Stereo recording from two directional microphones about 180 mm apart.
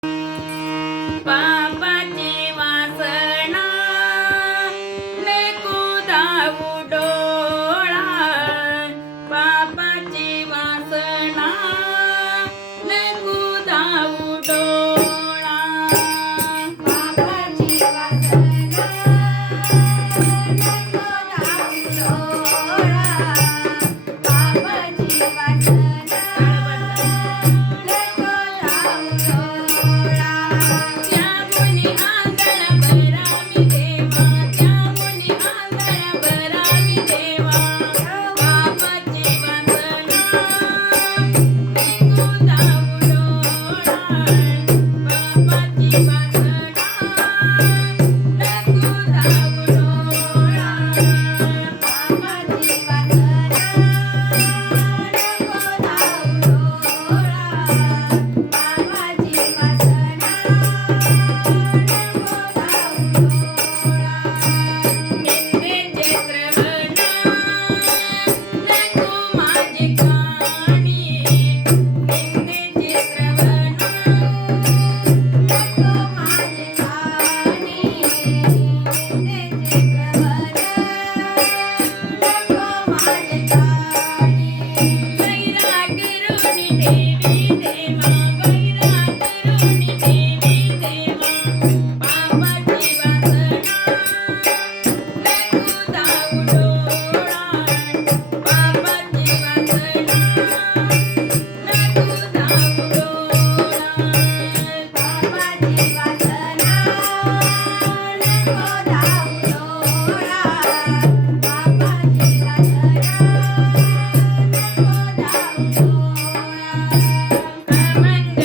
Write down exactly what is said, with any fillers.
पापाची वासना लेकू धावू डोळा, पापाची वासना लेकू धावू डोळा, पापाची वासना लेकू धावू डोळा, पापाची वासना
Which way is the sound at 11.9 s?
20° right (ahead or behind).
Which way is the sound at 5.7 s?
5° right (ahead or behind).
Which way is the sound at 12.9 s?
20° right (ahead or behind).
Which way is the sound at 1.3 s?
5° right (ahead or behind).